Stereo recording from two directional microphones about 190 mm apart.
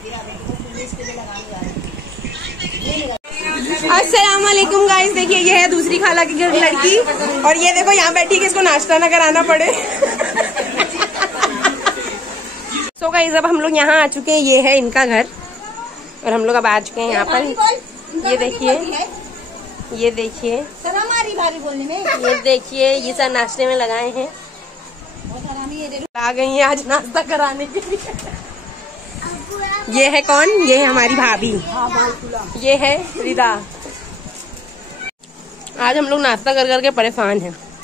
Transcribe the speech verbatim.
अस्सलाम वालेकुम गाइस, देखिए ये है दूसरी खाला की घर लड़की और ये देखो यहाँ बैठी कि इसको नाश्ता ना कराना पड़े। सो so गाइस अब हम लोग यहाँ आ चुके हैं, ये है इनका घर और हम लोग अब आ चुके हैं यहाँ पर। ये देखिए ये देखिए ये देखिए ये सब नाश्ते में लगाए हैं, आ गई हैं आज नाश्ता कराने के लिए। ये है कौन? ये है हमारी भाभी, ये है रिदा। आज हम लोग नाश्ता कर करके परेशान हैं।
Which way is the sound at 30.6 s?
15° right (ahead or behind).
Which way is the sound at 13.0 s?
5° right (ahead or behind).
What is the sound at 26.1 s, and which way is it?
A woman's voice, centre (ahead or behind).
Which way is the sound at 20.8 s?
45° right (ahead or behind).